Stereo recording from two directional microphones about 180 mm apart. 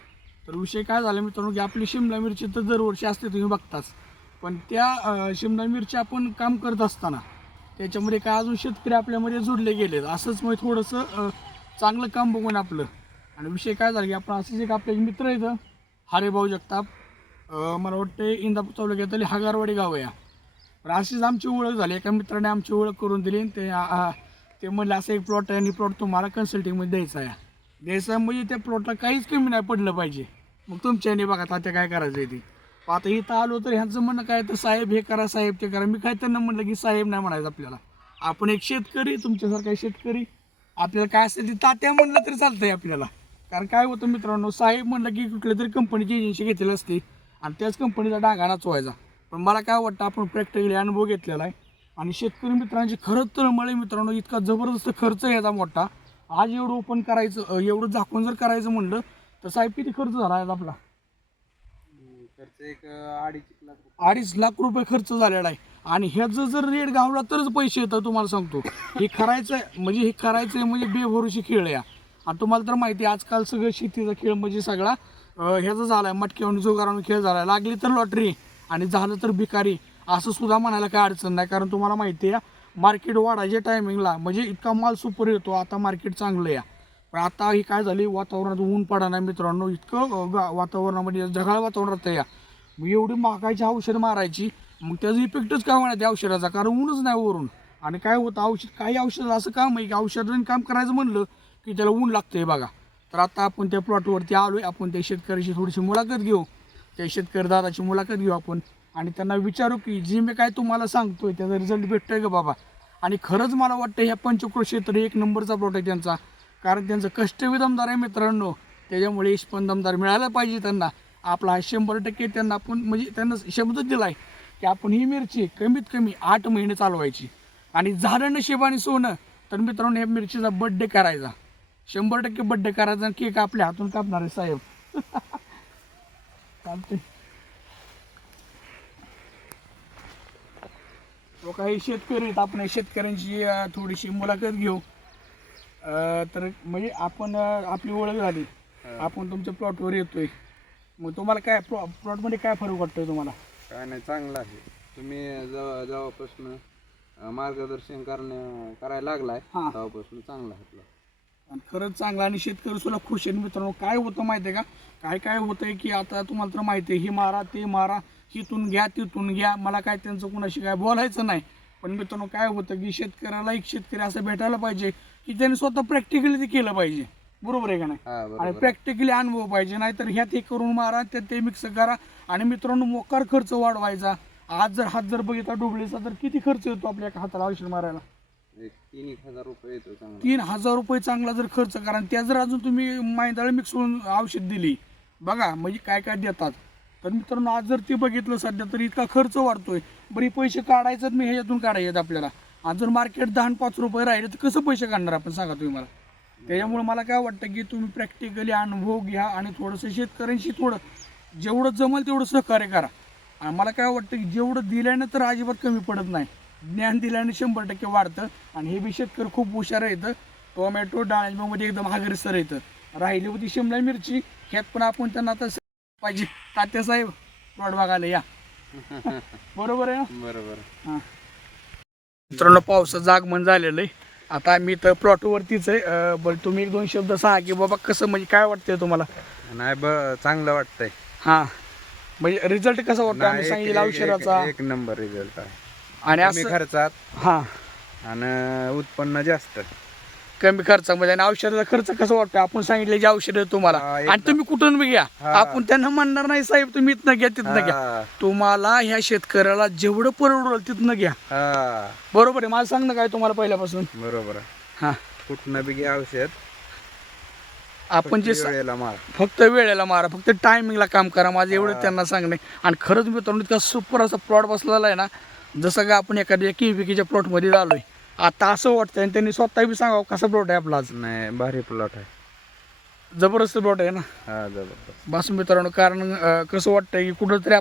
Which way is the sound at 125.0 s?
25° left (ahead or behind).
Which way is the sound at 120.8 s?
Centre (ahead or behind).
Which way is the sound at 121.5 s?
25° left (ahead or behind).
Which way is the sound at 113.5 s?
20° left (ahead or behind).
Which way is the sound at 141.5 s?
30° left (ahead or behind).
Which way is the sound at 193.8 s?
35° left (ahead or behind).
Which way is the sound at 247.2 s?
5° right (ahead or behind).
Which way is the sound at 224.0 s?
30° left (ahead or behind).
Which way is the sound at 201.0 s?
30° left (ahead or behind).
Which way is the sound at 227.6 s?
15° left (ahead or behind).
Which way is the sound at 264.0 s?
15° left (ahead or behind).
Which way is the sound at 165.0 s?
30° left (ahead or behind).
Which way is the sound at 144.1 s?
10° left (ahead or behind).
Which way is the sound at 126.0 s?
5° left (ahead or behind).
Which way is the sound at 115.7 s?
25° left (ahead or behind).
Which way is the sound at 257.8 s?
15° left (ahead or behind).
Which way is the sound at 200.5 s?
30° left (ahead or behind).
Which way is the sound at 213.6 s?
35° left (ahead or behind).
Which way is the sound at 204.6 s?
35° left (ahead or behind).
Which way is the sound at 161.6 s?
35° left (ahead or behind).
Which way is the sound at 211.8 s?
30° left (ahead or behind).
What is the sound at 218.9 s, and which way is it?
Speech, 10° left (ahead or behind).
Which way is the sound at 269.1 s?
Centre (ahead or behind).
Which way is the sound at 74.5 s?
25° left (ahead or behind).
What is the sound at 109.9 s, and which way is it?
Speech, 30° left (ahead or behind).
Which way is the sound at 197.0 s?
10° left (ahead or behind).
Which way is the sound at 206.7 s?
Centre (ahead or behind).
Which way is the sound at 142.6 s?
40° left (ahead or behind).